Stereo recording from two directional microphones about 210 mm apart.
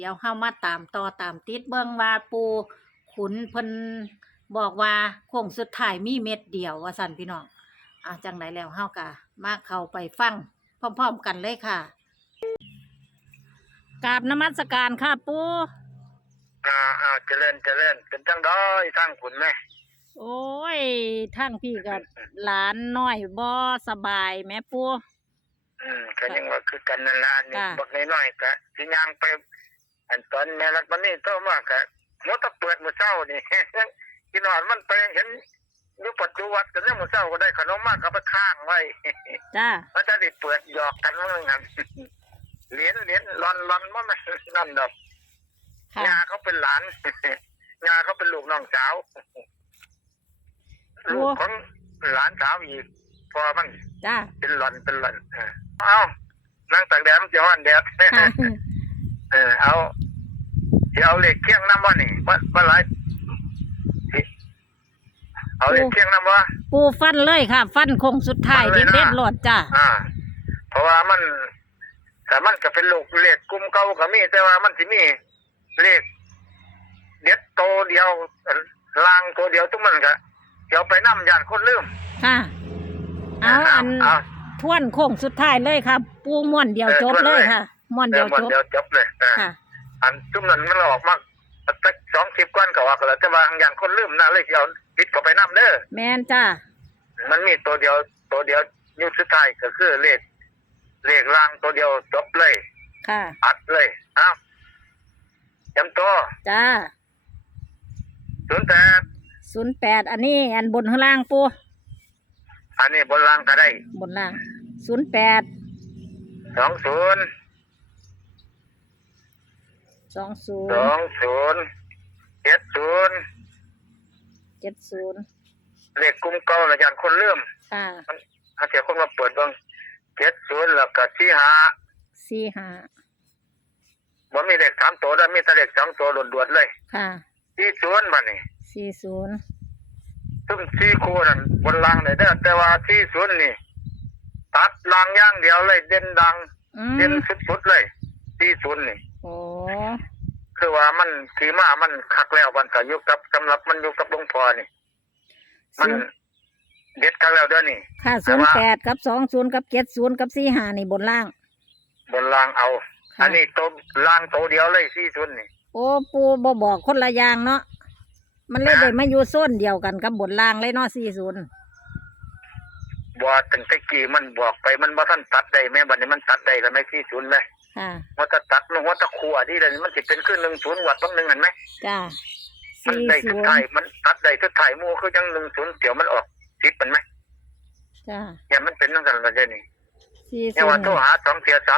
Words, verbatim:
เดี๋ยวเฮามาตามต่อตามติดเบิ่งว่าปูขุนเพิ่นบอกว่าโค้งสุดท้ายมีเม็ดเดียวว่าซั่นพี่น้องอ่ะจังไดแล้วเฮาก็มาเข้าไปฟังพร้อมๆกันเลยค่ะกราบนมัสการค่ะปูอ่าอ่าเจริญเจริญเป็นจังได๋ทางขุนแม่โอ้ยทางพี่ก็หลานน้อยบ่สบายแม่ปูอืมก็ยังว่าคือกันนั่นล่ะนี่บักน้อยๆก็สิย่างไปอันตอนแม่รักมันนี่โตมาก็หมดตะเปิดมื้อเช้านี่กินนอนมันไปเห็นอยู่ปัจจุบันกันเนี่ยมื้อเช้าก็ได้ขนมมาก็ไปค้างไว้จ้ามันจะได้เปิดหยอกกันว่างั้นเหรียญเหรียญลอนๆบ่แม่นั่นดอกญาเขาเป็นหลานญาเขาเป็นลูกน้องสาวลูกของหลานสาวอีกพอมันจ้าเป็นหลอนเป็นหลอนเอ้านั่งตากแดดมันจะร้อนแดดเออเอาสิเอาเหล็กเคียงน้ำบ่นี่บ่บ่หลายเอาเหล็กเคียงน้ำบ่ปูฟันเลยค่ะฟันคงสุดท้ายเด็ดๆหลอดจ้าอ่าเพราะว่ามันแต่มันก็เป็นลูกเลขกลุ่มเก่าก็มีแต่ว่ามันสิมีเลขเด็ดโตเดียวลางตัวเดียวทุกมันก็เดี๋ยวไปนำย่านคนลืมค่ะเอาอันทวนโค้งสุดท้ายเลยครับปูม่วนเดียวจบเลยค่ะม่วนเดียวจบเดียวจบเลยค่ะอันทุกนั้นมันออกมาสักสองสิบก้อนก็ว่าก็แล้วแต่ว่าย่านคนลืมนะเลยเอาปิดเข้าไปนำเด้อแม่นจ้ามันมีตัวเดียวตัวเดียวอยู่สุดท้ายก็คือเลขเลขลางตัวเดียวจบเลยค่ะอัดเลยเอ้าจำตัวจ้าศูนย์แปดศูนย์แปดอันนี้อันบนข้างล่างปูอันนี้บนล่างก็ได้บนล่างศูนย์แปดสองศูนย์สองศูนย์สองศูนย์เจ็ดศูนย์เจ็ดศูนย์เลขกลุ่มเก่าละอย่างคนเริ่มอ่าถ้าเสียคนมาเปิดบ้างเจ็ดศูนย์แล้วก็สี่ห้าสี่ห้าบ่มีเลขสามตัวแล้วมีแต่เลขสองตัวด่วนๆเลยค่ะสี่ศูนย์มานี่สี่ศูนย์ซึ่งสี่คู่นั่นบนล่างเลยเด้อแต่ว่าสี่ศูนย์นี่ตัดล่างย่างเดียวเลยเด่นดังเด่นสุดๆเลยสี่ศูนย์นี่โอ้คือว่ามันทีมามันคักแล้วมันสายุกับสำหรับมันอยู่กับหลวงพ่อนี่มันเด็ดคักแล้วเด้อนี่ค่ะศูนย์แปดกับสองศูนย์กับเจ็ดศูนย์กับสี่ห้านี่บนล่างบนล่างเอาอันนี้ตัวล่างตัวเดียวเลยสี่ศูนย์นี่โอ้ปูบ่บอกคนละอย่างเนาะมันเลยได้มาอยู่โซนเดียวกันกับบนล่างเลยเนาะสี่ศูนย์บอกตั้งแต่กี้มันบอกไปมันบ่ทันตัดได้แม่บัดนี้มันตัดได้แล้วไม่สี่ศูนย์เลยค่ะว่าจะตัดมันว่าจะขวดที่เดี๋ยวมันสิเป็นขึ้นหนึ่งศูนย์วัดบ้างหนึ่งเห็นไหมจ้ามันได้ทุกไทยมันตัดได้ทุกไทยมูคือจังหนึ่งศูนย์เดี๋ยวมันออกสิบเป็นไหมจ้าเนี่ยมันเป็นตั้งแต่ละเดือนนี้เนี่ยว่าโทรหาสองเสียสาม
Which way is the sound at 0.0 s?
5° left (ahead or behind).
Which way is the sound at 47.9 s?
15° left (ahead or behind).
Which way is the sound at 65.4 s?
10° left (ahead or behind).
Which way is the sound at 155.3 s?
10° left (ahead or behind).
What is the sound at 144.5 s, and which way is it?
Speech, 15° left (ahead or behind).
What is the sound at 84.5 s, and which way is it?
A woman's voice, 5° left (ahead or behind).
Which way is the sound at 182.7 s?
10° left (ahead or behind).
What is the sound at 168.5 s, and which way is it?
Speech, 15° left (ahead or behind).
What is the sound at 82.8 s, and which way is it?
Vehicle, 35° right (ahead or behind).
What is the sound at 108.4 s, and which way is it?
Speech, 15° left (ahead or behind).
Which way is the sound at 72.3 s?
15° left (ahead or behind).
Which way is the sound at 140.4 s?
15° left (ahead or behind).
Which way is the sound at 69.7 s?
15° left (ahead or behind).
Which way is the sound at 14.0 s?
Centre (ahead or behind).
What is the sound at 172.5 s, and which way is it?
Speech, 10° left (ahead or behind).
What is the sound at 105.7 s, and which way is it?
Speech, 15° left (ahead or behind).